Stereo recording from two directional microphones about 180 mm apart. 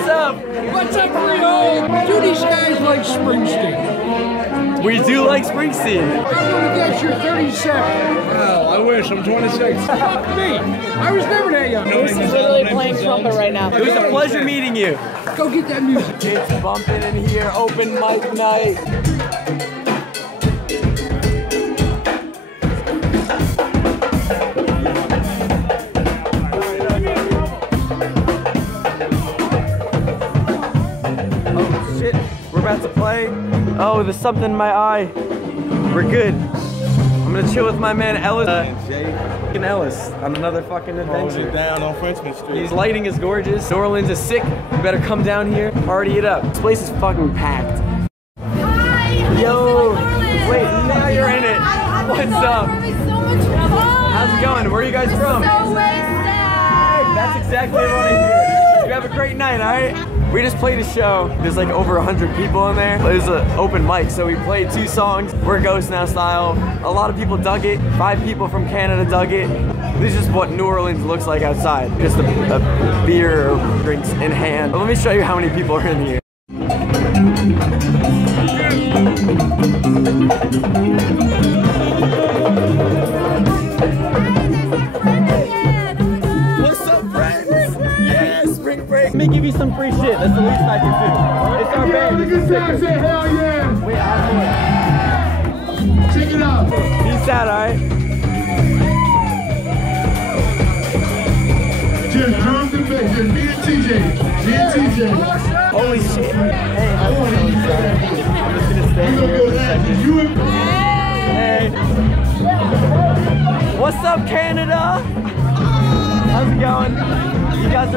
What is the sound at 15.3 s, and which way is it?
Speech, 20° left (ahead or behind).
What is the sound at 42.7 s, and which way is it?
Speech, centre (ahead or behind).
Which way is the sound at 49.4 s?
25° left (ahead or behind).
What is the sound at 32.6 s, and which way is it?
Music, 15° left (ahead or behind).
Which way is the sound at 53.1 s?
25° left (ahead or behind).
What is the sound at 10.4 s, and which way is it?
Speech, centre (ahead or behind).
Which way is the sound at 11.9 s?
60° left (ahead or behind).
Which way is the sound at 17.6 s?
30° left (ahead or behind).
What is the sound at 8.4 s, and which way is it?
A man's voice, 70° left (ahead or behind).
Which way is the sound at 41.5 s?
30° left (ahead or behind).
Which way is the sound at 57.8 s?
10° left (ahead or behind).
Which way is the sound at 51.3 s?
5° left (ahead or behind).